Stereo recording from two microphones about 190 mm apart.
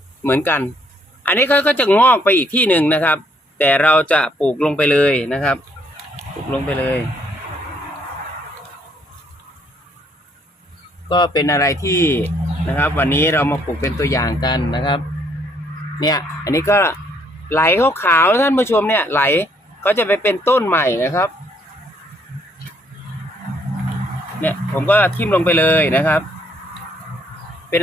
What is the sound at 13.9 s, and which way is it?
Speech, 15° left (ahead or behind).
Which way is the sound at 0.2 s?
10° left (ahead or behind).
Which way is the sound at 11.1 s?
20° left (ahead or behind).